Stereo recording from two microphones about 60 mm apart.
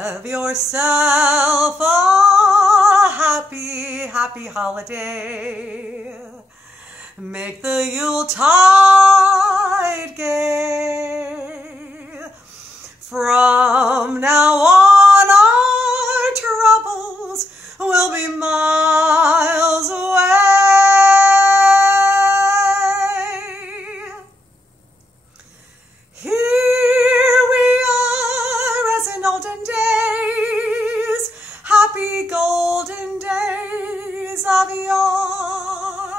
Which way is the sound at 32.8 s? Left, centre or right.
Right.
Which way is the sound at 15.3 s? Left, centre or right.
Centre.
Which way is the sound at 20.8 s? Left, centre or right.
Right.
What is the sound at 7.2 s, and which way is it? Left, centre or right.
Speech, right.